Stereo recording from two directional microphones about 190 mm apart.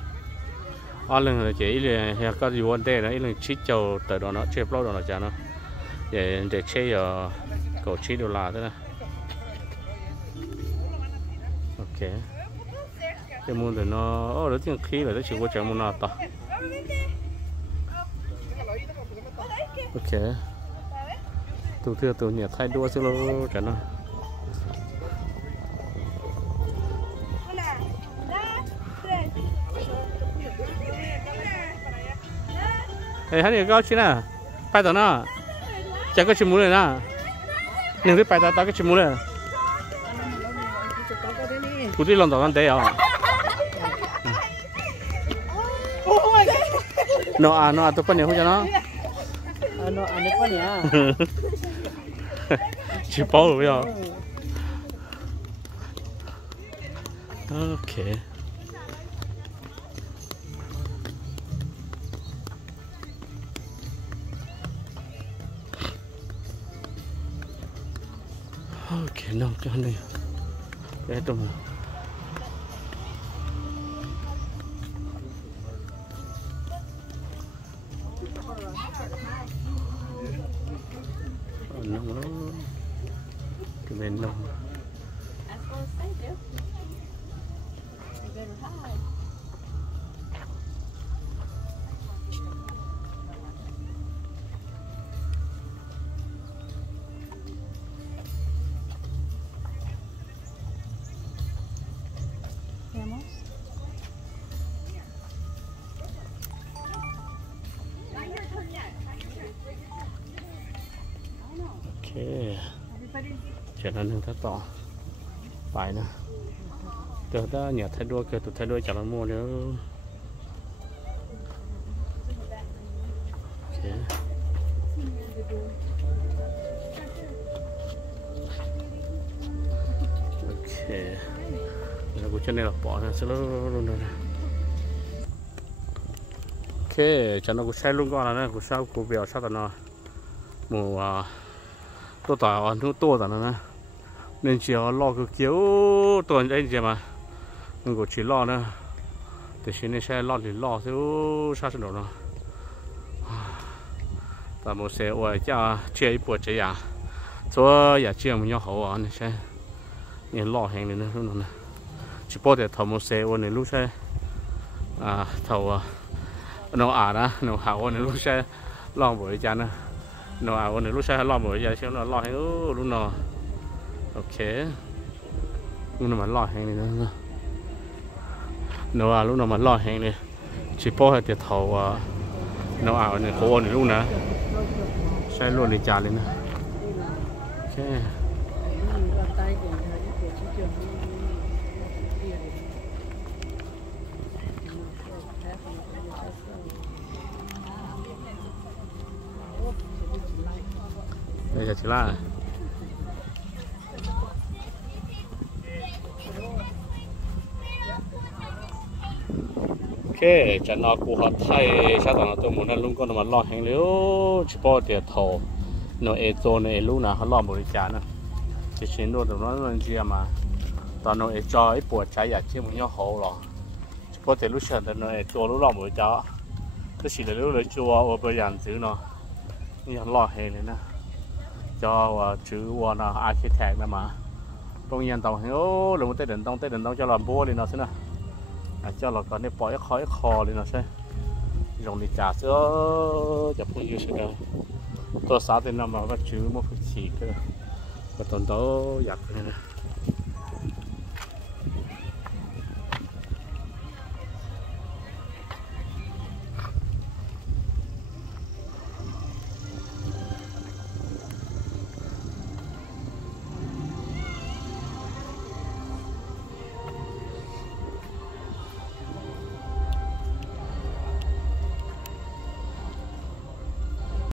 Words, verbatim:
ở lần là chỉ là hiện có gì vấn đề đó lần chít châu tới đó nó chơi bao đó là chả nó để để chơi ở cầu chít đô la thế này ok cái môn thì nó ở đó tiếng khí là nó chỉ có chơi môn nào to ok tụi thưa tụi nhẹ thay đua chứ lo chả nó ê hắn này cao chứ nè phải tao nó chẳng có chim mũ này nè nhưng cái phải tao tao cái chim mũ này cụ thể lòng tao ăn đấy à nó à nó à tôi phân nhiều không cho nó nó ăn được phân nhá chỉ bao rồi à ok ok nông cho anh đi để trong nông nó cái bên nông chuyện anh hưng thắt tỏ phải nè từ ta nhờ thay đuôi kêu tụi thay đuôi chẳng là mua nữa ok là của chân này là bỏ ra sẽ luôn rồi ok cho nó cũng sai luôn con là nó cũng sao cũng bèo sao tao nó mùa tôi tao ăn thuốc tôi tao nó nên chỉ lo cái kiểu tuần đây gì mà mình cũng chỉ lo nữa thì xin nên xe lo thì lo chứ sao được nó tại một xe ở cha chơi bữa chơi à số nhà chơi mình nhau hậu à nên xe nên lo hàng nữa luôn nè chỉ bỏ để thầu một xe ở này lúc xe à thầu nó à đó nó hậu này lúc xe lo bữa cha nữa nó à này lúc xe lo bữa cha chứ nó lo hàng luôn nó ok lúc nào mà lo hàng này nữa nó à lúc nào mà lo hàng này chỉ bỏ hết tiền thầu nó à này khô này luôn nè xe luôn để trả lên nè ok đây là chỉ là ok cho nó cụ họ thay sao tao tôi muốn nó luôn con mà lo hàng liễu chỉ bỏ tiền thầu nó ê tô này lúc nào họ lo một cái nữa chỉ xin đồ tụi nó lên chia mà tao nó ê cho ấy bùa trái giả chứ một nhau hậu rồi chỉ bỏ tiền lúc sau tao nó ê tô lúc lo một cái cái gì là lúc lấy chua ở bây giờ chữ nó như lo hàng này nè cho chữ qua nó architect này mà công nhân tàu hiếu luôn tới đỉnh tông tới đỉnh tông cho làm bùa đi nó thế nào cho là có nên bỏ khói kho đi nó sẽ dùng để trả sữa chụp cũng như thế nào tôi sáu tên năm mà bắt chữ một phút chỉ cơ và tuần đó giặt này nè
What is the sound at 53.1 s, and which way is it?
Speech, 5° right (ahead or behind).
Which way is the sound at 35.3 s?
45° right (ahead or behind).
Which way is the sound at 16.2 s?
45° left (ahead or behind).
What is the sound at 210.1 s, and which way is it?
Speech, 40° left (ahead or behind).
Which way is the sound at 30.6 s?
45° right (ahead or behind).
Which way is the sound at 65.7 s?
25° right (ahead or behind).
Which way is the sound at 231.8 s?
20° left (ahead or behind).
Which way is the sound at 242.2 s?
15° left (ahead or behind).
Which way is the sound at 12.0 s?
15° right (ahead or behind).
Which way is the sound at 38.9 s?
15° left (ahead or behind).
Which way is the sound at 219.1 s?
20° left (ahead or behind).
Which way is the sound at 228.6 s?
25° left (ahead or behind).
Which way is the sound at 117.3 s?
10° right (ahead or behind).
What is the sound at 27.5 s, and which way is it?
Music, 35° right (ahead or behind).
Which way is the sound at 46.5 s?
35° left (ahead or behind).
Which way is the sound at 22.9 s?
15° right (ahead or behind).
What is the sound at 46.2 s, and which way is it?
Music, 50° left (ahead or behind).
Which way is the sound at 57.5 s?
Centre (ahead or behind).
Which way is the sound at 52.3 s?
5° left (ahead or behind).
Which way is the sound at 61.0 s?
25° left (ahead or behind).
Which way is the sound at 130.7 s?
10° right (ahead or behind).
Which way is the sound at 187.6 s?
10° left (ahead or behind).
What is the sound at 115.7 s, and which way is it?
Speech, 20° right (ahead or behind).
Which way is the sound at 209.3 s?
Centre (ahead or behind).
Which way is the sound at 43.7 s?
15° left (ahead or behind).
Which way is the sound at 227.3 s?
30° left (ahead or behind).